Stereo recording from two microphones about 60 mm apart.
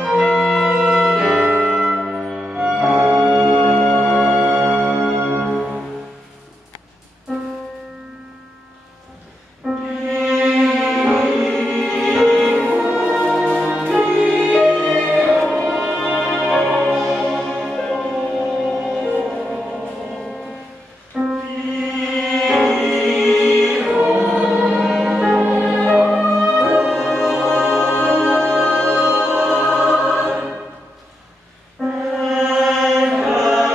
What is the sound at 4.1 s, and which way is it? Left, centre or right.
Music, centre.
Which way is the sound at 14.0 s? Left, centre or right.
Centre.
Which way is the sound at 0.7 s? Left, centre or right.
Centre.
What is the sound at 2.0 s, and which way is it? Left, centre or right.
Music, centre.